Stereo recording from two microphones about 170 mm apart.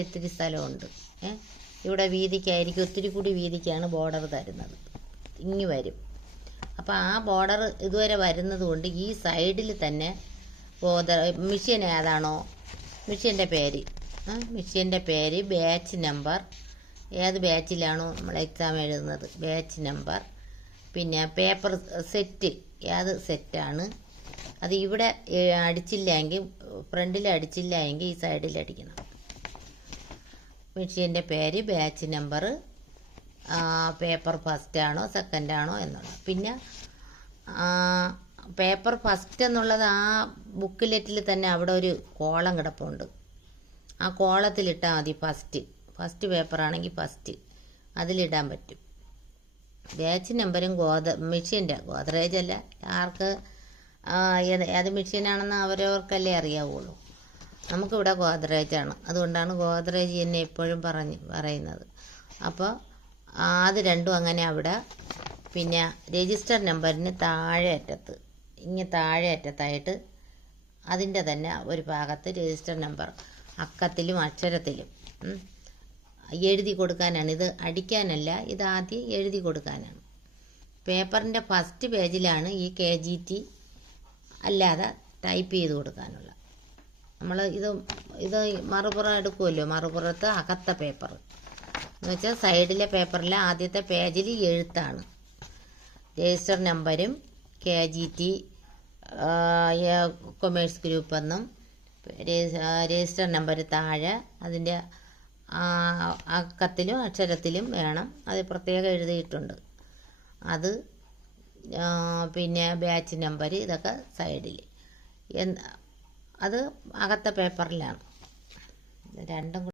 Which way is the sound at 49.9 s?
50° right (ahead or behind).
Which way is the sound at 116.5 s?
55° right (ahead or behind).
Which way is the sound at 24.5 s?
50° right (ahead or behind).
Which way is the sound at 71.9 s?
45° right (ahead or behind).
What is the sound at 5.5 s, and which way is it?
A man's voice, 50° right (ahead or behind).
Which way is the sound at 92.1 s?
50° right (ahead or behind).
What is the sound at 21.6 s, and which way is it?
A man's voice, 55° right (ahead or behind).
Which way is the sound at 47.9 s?
50° right (ahead or behind).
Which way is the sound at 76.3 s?
50° right (ahead or behind).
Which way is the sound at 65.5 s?
50° right (ahead or behind).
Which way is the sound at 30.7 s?
50° right (ahead or behind).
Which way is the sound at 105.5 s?
55° right (ahead or behind).